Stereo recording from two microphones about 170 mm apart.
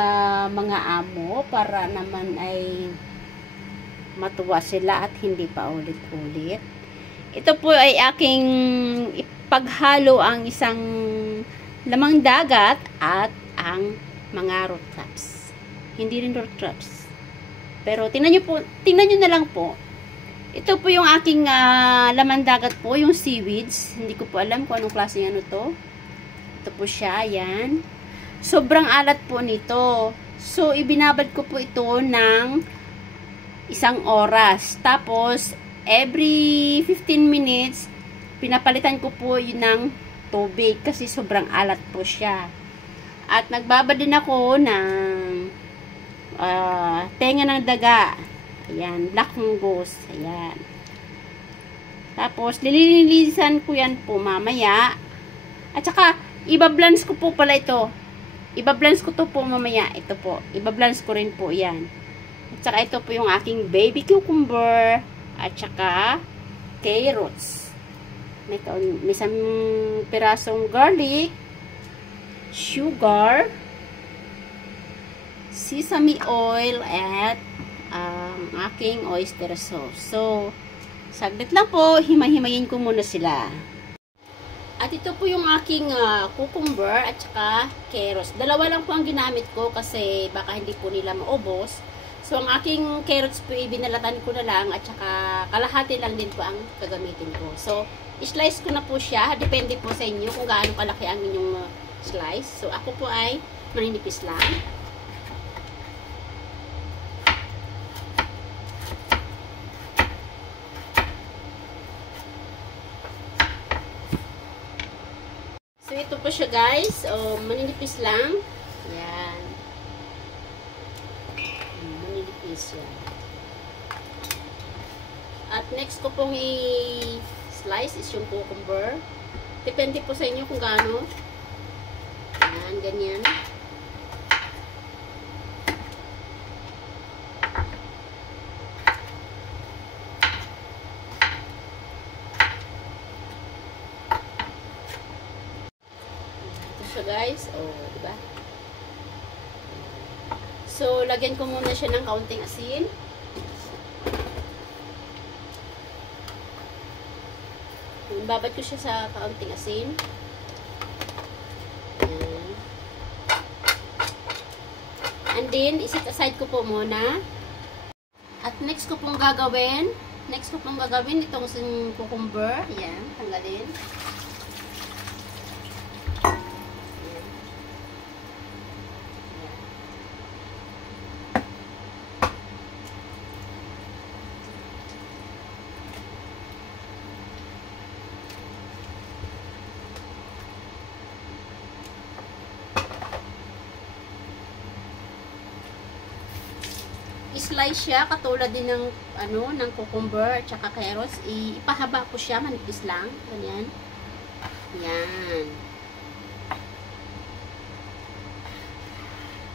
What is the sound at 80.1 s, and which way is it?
A woman's voice, 5° right (ahead or behind).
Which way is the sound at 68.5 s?
10° right (ahead or behind).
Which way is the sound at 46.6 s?
10° right (ahead or behind).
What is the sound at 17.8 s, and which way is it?
Speech, centre (ahead or behind).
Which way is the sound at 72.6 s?
5° right (ahead or behind).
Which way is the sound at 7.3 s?
5° right (ahead or behind).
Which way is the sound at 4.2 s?
10° right (ahead or behind).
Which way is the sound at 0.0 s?
20° right (ahead or behind).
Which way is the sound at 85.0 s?
25° right (ahead or behind).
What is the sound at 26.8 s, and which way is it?
A woman's voice, 10° right (ahead or behind).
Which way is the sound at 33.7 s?
10° right (ahead or behind).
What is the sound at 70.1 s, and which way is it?
A woman's voice, 10° right (ahead or behind).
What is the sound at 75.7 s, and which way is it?
A woman's voice, 5° right (ahead or behind).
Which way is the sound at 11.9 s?
5° right (ahead or behind).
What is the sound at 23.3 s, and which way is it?
A woman's voice, 10° right (ahead or behind).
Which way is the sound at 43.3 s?
Centre (ahead or behind).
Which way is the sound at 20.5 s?
10° right (ahead or behind).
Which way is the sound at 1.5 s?
20° right (ahead or behind).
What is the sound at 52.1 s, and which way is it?
A woman's voice, 10° right (ahead or behind).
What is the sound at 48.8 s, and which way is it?
Speech, 5° right (ahead or behind).